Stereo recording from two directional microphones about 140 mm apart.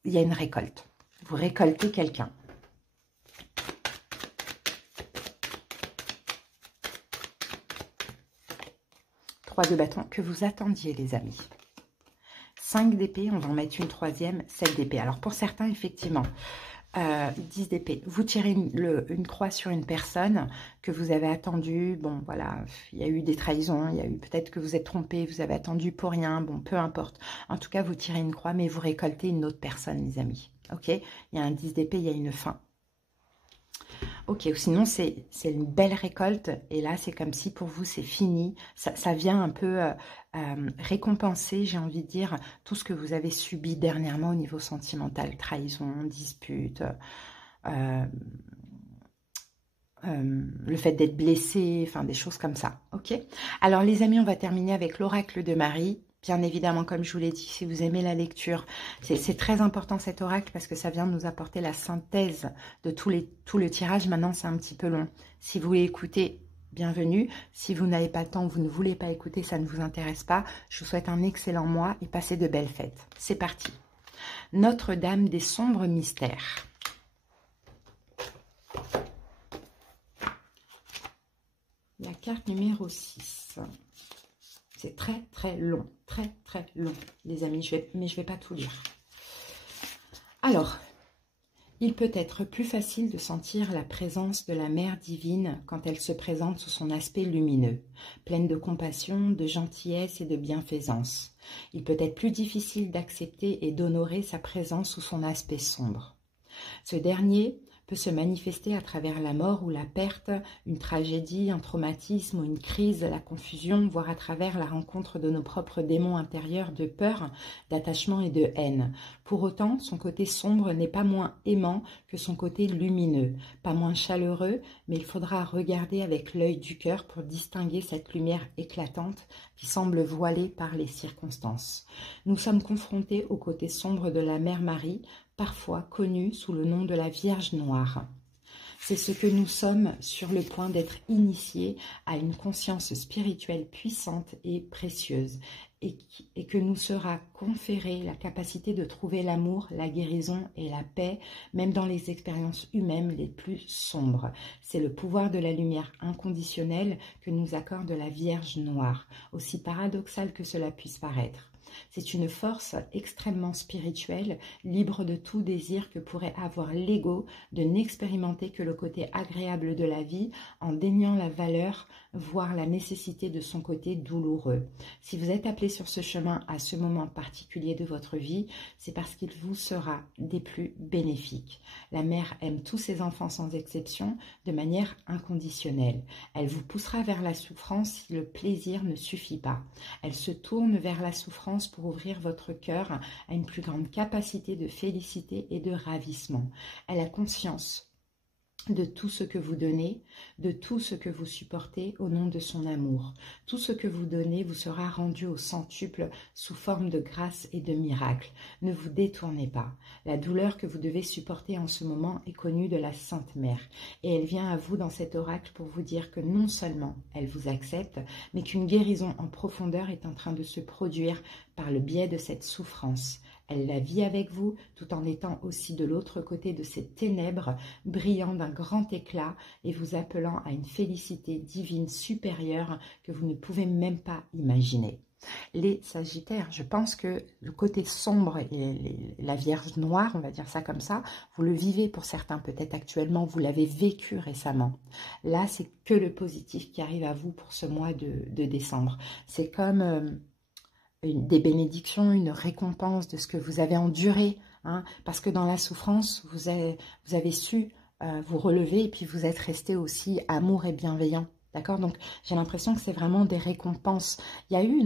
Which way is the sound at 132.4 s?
50° left (ahead or behind).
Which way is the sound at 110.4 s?
40° left (ahead or behind).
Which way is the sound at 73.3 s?
5° left (ahead or behind).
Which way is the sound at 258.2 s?
40° left (ahead or behind).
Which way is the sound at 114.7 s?
50° left (ahead or behind).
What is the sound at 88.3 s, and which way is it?
Speech, 45° left (ahead or behind).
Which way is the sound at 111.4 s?
45° left (ahead or behind).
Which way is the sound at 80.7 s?
50° left (ahead or behind).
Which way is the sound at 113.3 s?
45° left (ahead or behind).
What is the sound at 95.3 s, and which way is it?
Speech, 45° left (ahead or behind).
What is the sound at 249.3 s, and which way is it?
Speech, 25° left (ahead or behind).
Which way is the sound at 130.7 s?
45° left (ahead or behind).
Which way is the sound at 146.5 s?
50° left (ahead or behind).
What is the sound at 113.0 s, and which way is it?
Speech, 30° left (ahead or behind).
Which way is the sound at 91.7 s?
40° left (ahead or behind).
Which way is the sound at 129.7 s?
35° left (ahead or behind).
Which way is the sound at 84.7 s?
45° left (ahead or behind).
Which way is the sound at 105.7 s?
50° left (ahead or behind).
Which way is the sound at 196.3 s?
50° left (ahead or behind).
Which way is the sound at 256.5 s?
25° left (ahead or behind).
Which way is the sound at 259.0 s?
25° left (ahead or behind).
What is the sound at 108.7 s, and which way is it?
Speech, 35° left (ahead or behind).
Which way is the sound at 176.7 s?
50° left (ahead or behind).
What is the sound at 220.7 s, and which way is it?
Speech, 50° left (ahead or behind).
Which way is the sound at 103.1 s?
50° left (ahead or behind).